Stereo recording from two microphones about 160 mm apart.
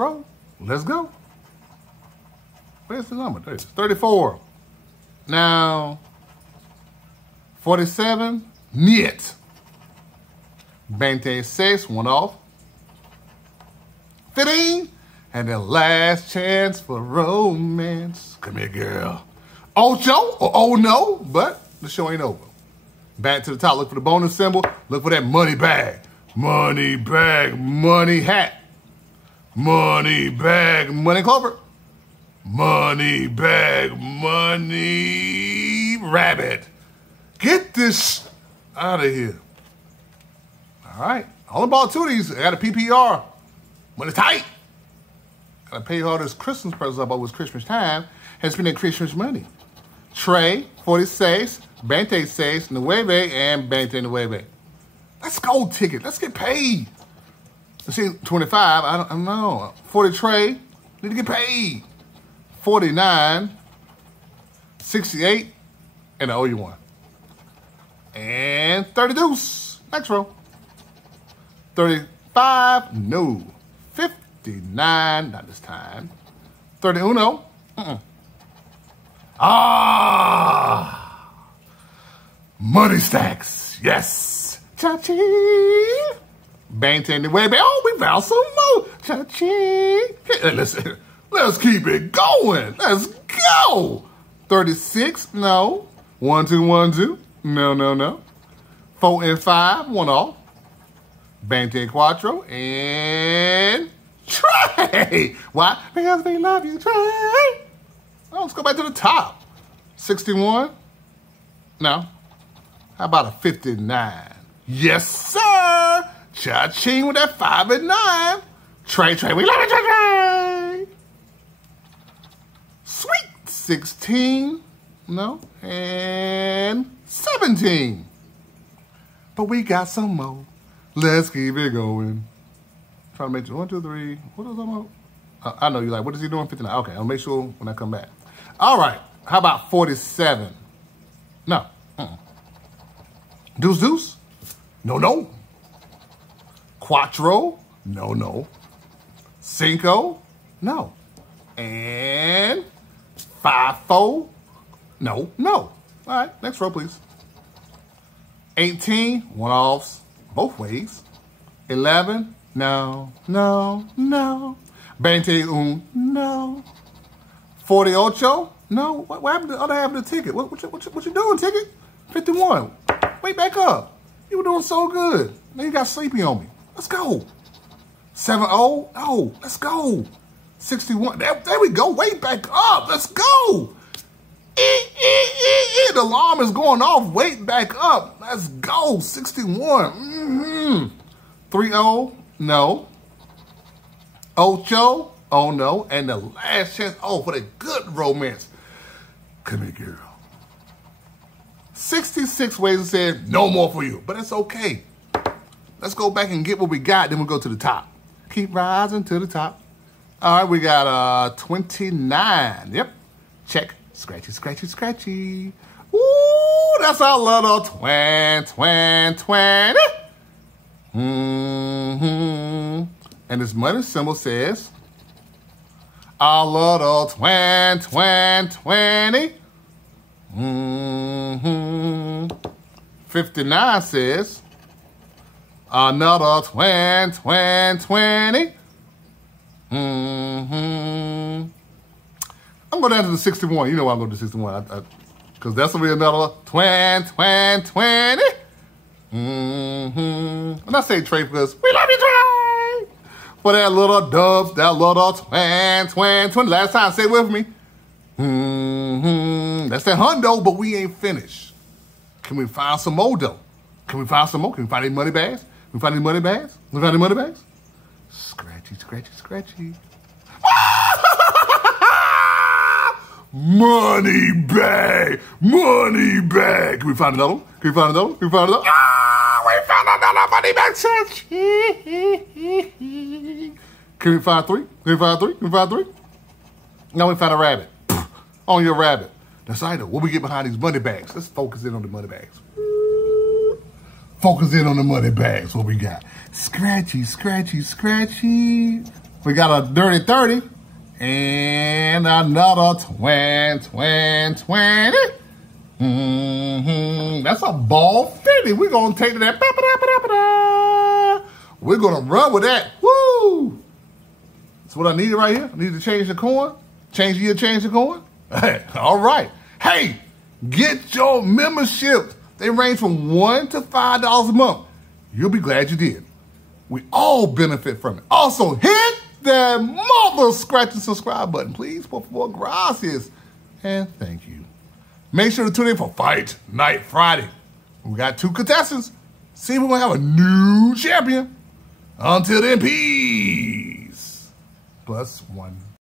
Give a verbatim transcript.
Bro, let's go. Where's the number? There it is. thirty-four. Now, forty-seven. Niet. twenty-six. One off. fifteen. And then last chance for romance. Come here, girl. Ocho or oh no, but the show ain't over. Back to the top. Look for the bonus symbol. Look for that money bag. Money bag. Money hat. Money bag. Money clover. Money bag. Money rabbit. Get this out of here. All right. I only bought two of these. I got a P P R. Money tight. Gotta pay all this Christmas presents I bought with Christmas time and spending Christmas money. Trey, forty-six, twenty-six, Nueve, and twenty-nueve. Let's go, ticket. Let's get paid. Let's see, twenty-five, I don't, I don't know. forty Trey, need to get paid. forty-nine, sixty-eight, and I owe you one. And thirty deuce. Next row. thirty-five, no. fifty-nine, not this time. thirty uno. Mm-mm. Ah! Money stacks. Yes. Cha-chi. twenty-nueve. Oh, we found some more. Cha-chi. Hey, listen, let's keep it going. Let's go. thirty-six, no. one, two, one, two. No, no, no. four and five, one off. twenty-cuatro and Trey. Why? Because we love you, Trey. Oh, let's go back to the top. sixty-one. No. How about a fifty-nine? Yes, sir. Cha-ching with that five and nine. Trey, Trey, we love you, Trey, Trey. Sweet. sixteen. No. And seventeen. But we got some more. Let's keep it going. Trying to make sure. One, two, three. What is that? Uh, I know you like, what is he doing? fifty-nine. Okay, I'll make sure when I come back. All right. How about forty-seven? No. Uh-uh. Deuce, deuce? No, no. Quattro? No, no. Cinco? No. And five, four? No, no. All right, next row, please. eighteen, one-offs, both ways. eleven, no, no, no. twenty-one, no. forty-ocho, no. What, what happened to the other half of the ticket? What, what, you, what, you, what you doing, ticket? fifty-one, wait back up. You were doing so good. Now you got sleepy on me. Let's go. seven oh. Oh, let's go. sixty-one. There, there we go. Way back up. Let's go. E, e, e, e. The alarm is going off. Way back up. Let's go. sixty-one. Mm-hmm. three oh. No. Ocho. Oh, no. And the last chance. Oh, for the good romance. Come here, girl. sixty-six ways and said, no more for you. But it's okay. Let's go back and get what we got. Then we'll go to the top. Keep rising to the top. All right, we got uh, twenty-nine. Yep. Check. Scratchy, scratchy, scratchy. Ooh, that's our little twan, twan, twan. Mm-hmm. And this money symbol says, our little twan, twan, twenty. Mm-hmm. fifty-nine says, another twan, twan, twenty. Mm-hmm. I'm going down to the sixty-one. You know why I'm going to the sixty-one. Because that's going to be another twan, twan, twenty. Mm-hmm. And I say Trey because we love you, Trey. For that little dubs, that little twan, twan, twenty. Last time, say it with me. Mm-hmm. That's that hundo, but we ain't finished. Can we find some more though? Can we find some more? Can we find any money bags? Can we find any money bags? Can we find any money bags? Scratchy, scratchy, scratchy. Money bag, money bag. Can we find another one? Can we find another one? Can we find another one? Ah, we found another money bag. Can we find three? Can we find three? Can we find three? Now we found a rabbit. On your rabbit. That's right. What we get behind these money bags? Let's focus in on the money bags. Focus in on the money bags. What we got? Scratchy, scratchy, scratchy. We got a dirty thirty. And another twan, twan, twenty. Mm-hmm. That's a ball fifty. We're going to take to that. We're going to run with that. Woo! That's what I needed right here. I need to change the coin. Change the year, change the coin. Hey, all right. Hey, get your memberships. They range from one to five dollars a month. You'll be glad you did. We all benefit from it. Also, hit that mother scratch and subscribe button, please. Por favor, gracias. And thank you. Make sure to tune in for Fight Night Friday. We got two contestants. See if we're going to have a new champion. Until then, peace. Plus one.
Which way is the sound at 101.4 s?
10° left (ahead or behind).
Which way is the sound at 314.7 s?
15° left (ahead or behind).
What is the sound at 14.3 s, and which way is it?
Speech, 5° left (ahead or behind).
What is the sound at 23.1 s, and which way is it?
Chopping, centre (ahead or behind).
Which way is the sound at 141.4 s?
10° left (ahead or behind).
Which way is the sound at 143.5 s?
15° left (ahead or behind).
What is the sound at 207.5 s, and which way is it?
Speech, 10° left (ahead or behind).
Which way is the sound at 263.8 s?
10° left (ahead or behind).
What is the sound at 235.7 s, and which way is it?
Speech, 10° left (ahead or behind).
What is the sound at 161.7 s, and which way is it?
Speech, 10° left (ahead or behind).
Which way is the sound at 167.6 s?
15° left (ahead or behind).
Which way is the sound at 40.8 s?
5° left (ahead or behind).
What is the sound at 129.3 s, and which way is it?
Speech, 5° left (ahead or behind).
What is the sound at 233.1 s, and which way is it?
Speech, 10° left (ahead or behind).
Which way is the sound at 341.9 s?
5° left (ahead or behind).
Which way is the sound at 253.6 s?
10° left (ahead or behind).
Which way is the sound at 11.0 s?
10° left (ahead or behind).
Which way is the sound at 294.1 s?
10° left (ahead or behind).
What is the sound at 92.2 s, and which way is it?
A child's voice, 10° left (ahead or behind).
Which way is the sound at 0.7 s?
15° left (ahead or behind).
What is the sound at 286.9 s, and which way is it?
Speech, 10° left (ahead or behind).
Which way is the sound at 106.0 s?
5° right (ahead or behind).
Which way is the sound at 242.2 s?
10° left (ahead or behind).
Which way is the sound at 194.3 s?
15° left (ahead or behind).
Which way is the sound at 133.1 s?
10° left (ahead or behind).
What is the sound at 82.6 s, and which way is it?
A woman's voice, 5° left (ahead or behind).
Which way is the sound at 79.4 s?
10° left (ahead or behind).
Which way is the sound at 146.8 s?
15° left (ahead or behind).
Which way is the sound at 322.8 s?
5° left (ahead or behind).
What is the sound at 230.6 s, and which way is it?
Mantra, 10° left (ahead or behind).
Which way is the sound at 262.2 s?
Centre (ahead or behind).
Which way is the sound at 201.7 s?
15° left (ahead or behind).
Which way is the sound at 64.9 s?
10° left (ahead or behind).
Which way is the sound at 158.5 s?
10° left (ahead or behind).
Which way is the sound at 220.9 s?
10° left (ahead or behind).